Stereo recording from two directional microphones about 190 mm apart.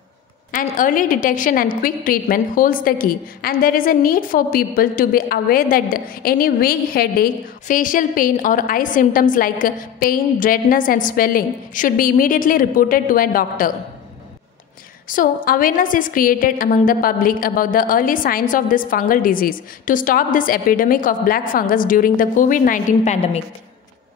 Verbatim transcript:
And early detection and quick treatment holds the key, and there is a need for people to be aware that any vague headache, facial pain or eye symptoms like pain, redness and swelling should be immediately reported to a doctor. So, awareness is created among the public about the early signs of this fungal disease to stop this epidemic of black fungus during the COVID nineteen pandemic.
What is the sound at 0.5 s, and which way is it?
A woman's voice, 45° left (ahead or behind).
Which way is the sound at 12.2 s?
45° left (ahead or behind).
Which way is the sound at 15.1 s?
45° left (ahead or behind).